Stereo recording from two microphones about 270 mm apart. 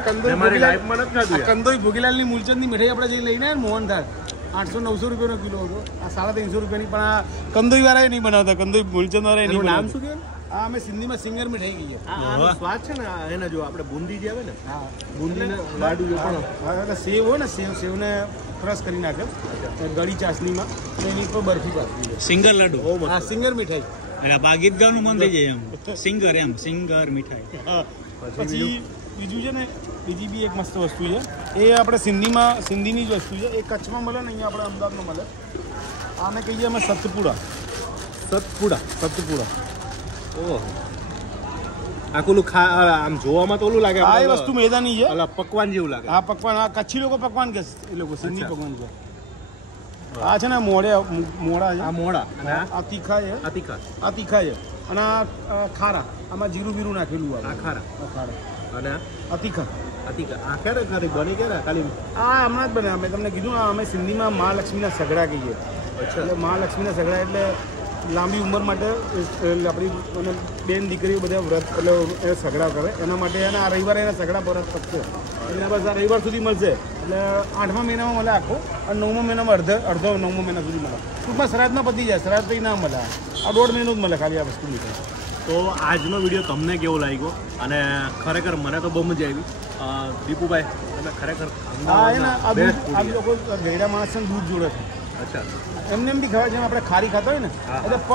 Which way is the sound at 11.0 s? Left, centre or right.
Centre.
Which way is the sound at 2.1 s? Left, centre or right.
Right.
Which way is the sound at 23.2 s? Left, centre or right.
Centre.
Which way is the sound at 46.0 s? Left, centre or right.
Centre.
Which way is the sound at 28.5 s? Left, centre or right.
Centre.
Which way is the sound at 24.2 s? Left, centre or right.
Left.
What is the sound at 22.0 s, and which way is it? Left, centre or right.
A man's voice, left.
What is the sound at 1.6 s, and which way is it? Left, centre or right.
A man's voice, centre.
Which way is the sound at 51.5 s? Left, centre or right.
Centre.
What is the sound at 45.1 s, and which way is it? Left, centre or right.
A man's voice, centre.